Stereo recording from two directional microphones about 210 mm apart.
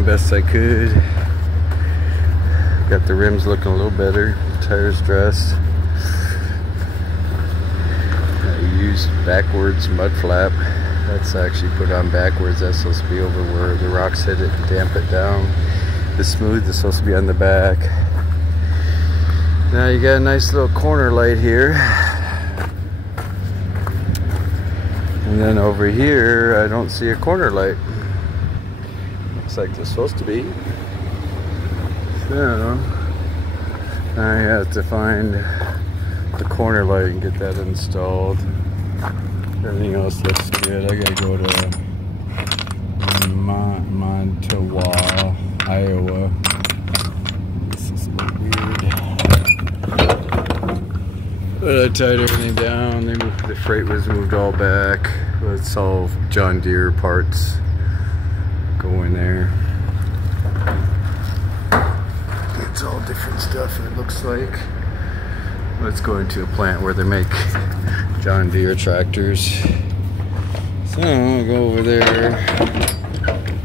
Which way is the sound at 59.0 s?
35° right (ahead or behind).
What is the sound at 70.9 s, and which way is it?
Speech, 50° left (ahead or behind).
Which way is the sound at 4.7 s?
10° right (ahead or behind).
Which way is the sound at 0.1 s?
30° right (ahead or behind).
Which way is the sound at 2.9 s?
10° right (ahead or behind).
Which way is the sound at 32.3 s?
20° right (ahead or behind).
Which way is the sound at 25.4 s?
20° right (ahead or behind).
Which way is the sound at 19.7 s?
5° right (ahead or behind).